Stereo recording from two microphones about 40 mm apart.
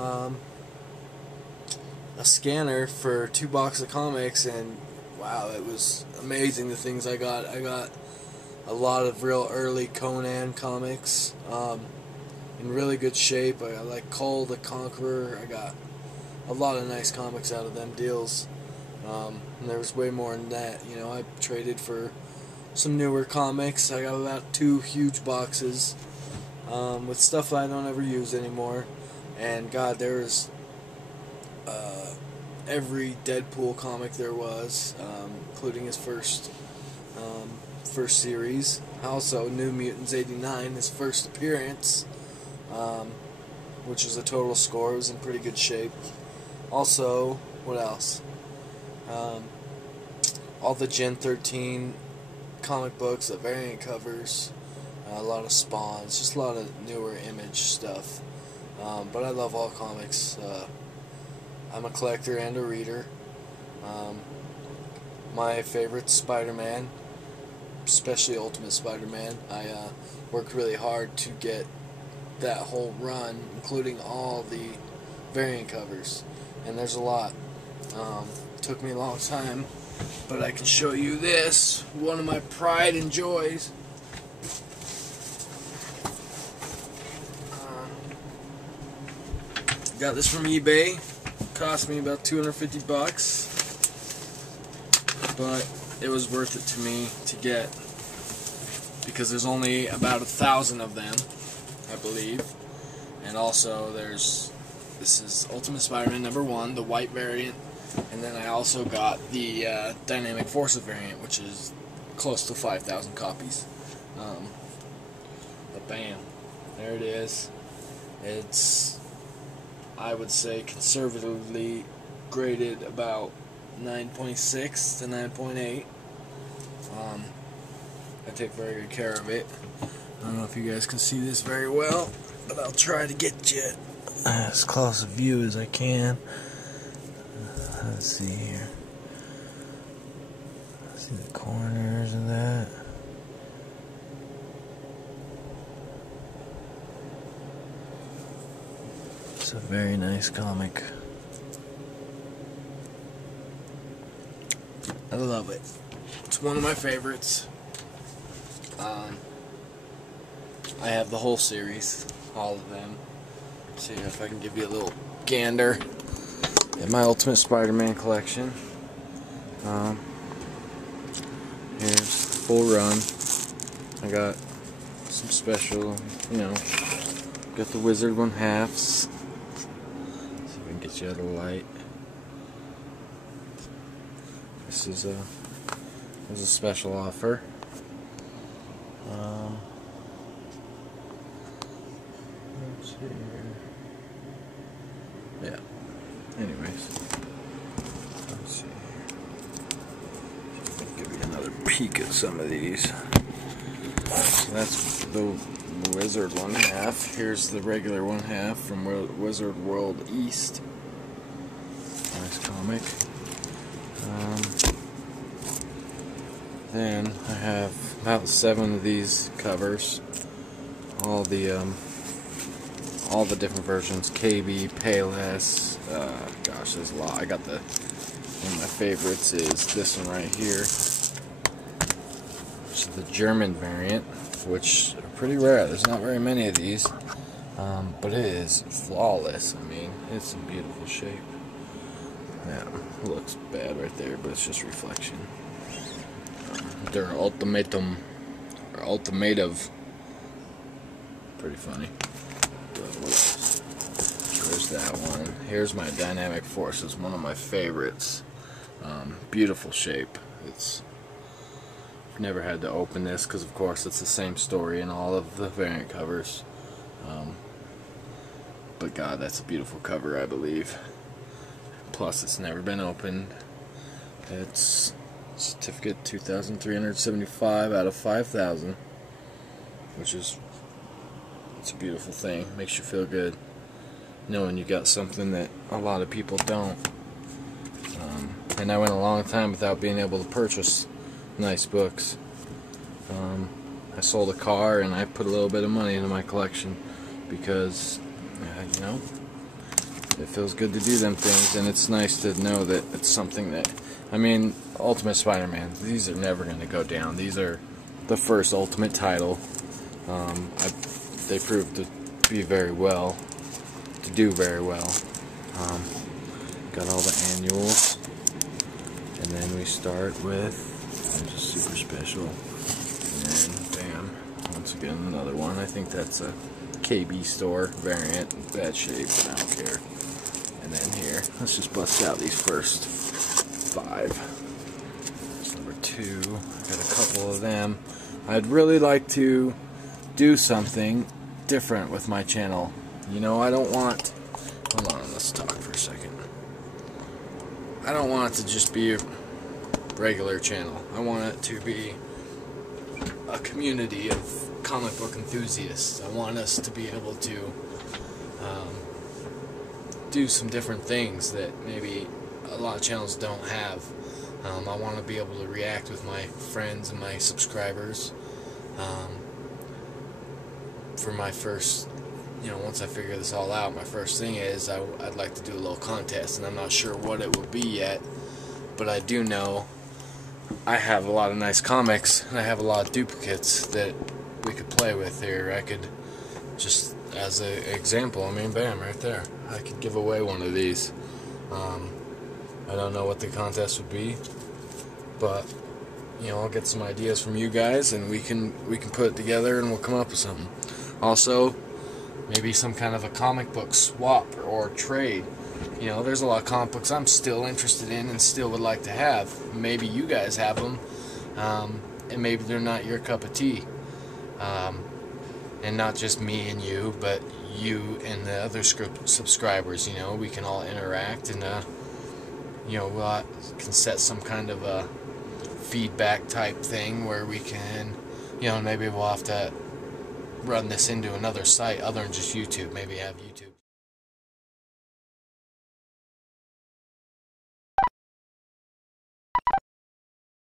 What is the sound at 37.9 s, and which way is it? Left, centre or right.
Speech, centre.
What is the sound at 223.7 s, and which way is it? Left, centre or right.
Speech, centre.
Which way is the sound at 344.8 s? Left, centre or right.
Centre.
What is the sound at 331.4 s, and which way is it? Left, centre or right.
Speech, right.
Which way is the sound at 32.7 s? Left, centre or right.
Centre.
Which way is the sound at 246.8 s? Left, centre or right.
Centre.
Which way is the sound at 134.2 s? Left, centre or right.
Left.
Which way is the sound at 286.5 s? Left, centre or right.
Right.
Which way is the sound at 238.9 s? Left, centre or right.
Right.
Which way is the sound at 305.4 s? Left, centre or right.
Centre.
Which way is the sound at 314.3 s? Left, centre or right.
Right.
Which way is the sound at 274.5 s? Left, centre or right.
Right.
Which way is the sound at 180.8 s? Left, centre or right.
Centre.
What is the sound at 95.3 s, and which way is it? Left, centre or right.
Speech, centre.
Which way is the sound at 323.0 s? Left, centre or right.
Centre.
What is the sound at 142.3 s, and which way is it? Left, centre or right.
Speech, left.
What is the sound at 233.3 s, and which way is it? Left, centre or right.
Speech, right.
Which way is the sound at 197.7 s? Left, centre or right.
Right.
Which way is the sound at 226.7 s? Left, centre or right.
Right.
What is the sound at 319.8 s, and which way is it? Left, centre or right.
Speech, right.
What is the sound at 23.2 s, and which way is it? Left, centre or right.
Speech, centre.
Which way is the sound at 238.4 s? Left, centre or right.
Right.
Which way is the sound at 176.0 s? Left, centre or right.
Right.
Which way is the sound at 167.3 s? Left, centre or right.
Left.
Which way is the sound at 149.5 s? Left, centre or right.
Left.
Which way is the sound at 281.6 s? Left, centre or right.
Centre.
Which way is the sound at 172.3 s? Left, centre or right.
Centre.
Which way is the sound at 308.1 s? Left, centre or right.
Right.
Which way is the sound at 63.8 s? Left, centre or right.
Centre.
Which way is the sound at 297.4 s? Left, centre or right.
Centre.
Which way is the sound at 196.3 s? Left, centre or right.
Right.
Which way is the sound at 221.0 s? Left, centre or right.
Right.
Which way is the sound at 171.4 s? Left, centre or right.
Centre.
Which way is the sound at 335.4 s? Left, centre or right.
Right.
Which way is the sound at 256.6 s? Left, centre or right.
Right.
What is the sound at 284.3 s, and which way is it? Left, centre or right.
Speech, centre.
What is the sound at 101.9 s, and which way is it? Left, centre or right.
Speech, left.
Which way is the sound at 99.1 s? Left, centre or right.
Centre.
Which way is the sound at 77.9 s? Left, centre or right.
Centre.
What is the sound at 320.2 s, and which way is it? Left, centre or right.
Speech, right.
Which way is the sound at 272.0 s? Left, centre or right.
Centre.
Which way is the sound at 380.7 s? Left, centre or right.
Centre.